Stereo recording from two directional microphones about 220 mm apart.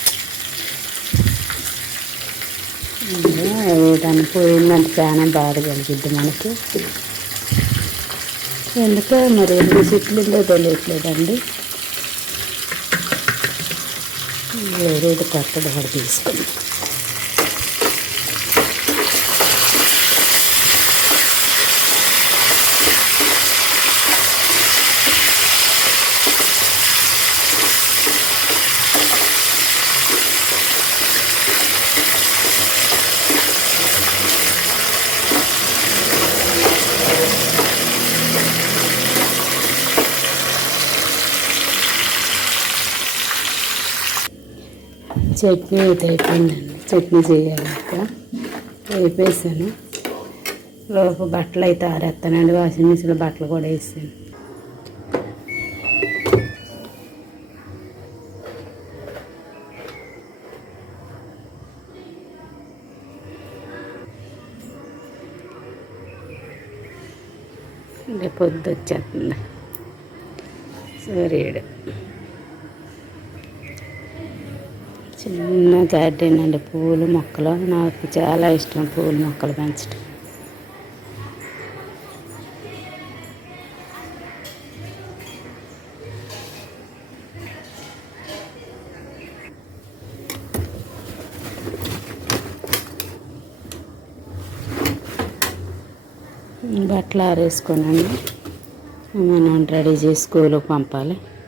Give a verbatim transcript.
ఏదైనా పోయిందంటే చాలా బాధ కలిగిద్ది మనకి. ఎందుకో మరి ఎన్ని సిట్లుందో తెలియట్లేదండి. వేరేది కొత్తది కూడా తీసుకుందాం. చట్నీ అయితే అయిపోయిందండి. చట్నీ చేయాలి ఇంకా వేపేసాను. లోపు బట్టలు అయితే ఆరేస్తానండి. వాషింగ్ మిషన్లో బట్టలు కూడా వేసాను. రేపు పొద్దు వచ్చేస్తుంది సూర్యుడు. చిన్న గార్డెన్ అండి. పూలు మొక్కలు నాకు చాలా ఇష్టం. పూల మొక్కలు పెంచడం. బట్టలు ఆరేసుకోనండి. మనం రెడీ చేసి స్కూల్కి పంపాలి.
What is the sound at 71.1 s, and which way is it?
A woman's voice, centre (ahead or behind).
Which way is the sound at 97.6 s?
10° right (ahead or behind).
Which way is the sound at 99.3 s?
25° right (ahead or behind).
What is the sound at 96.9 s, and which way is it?
Speech, 25° right (ahead or behind).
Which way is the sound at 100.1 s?
15° right (ahead or behind).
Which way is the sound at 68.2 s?
5° right (ahead or behind).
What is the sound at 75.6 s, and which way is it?
Speech, 5° left (ahead or behind).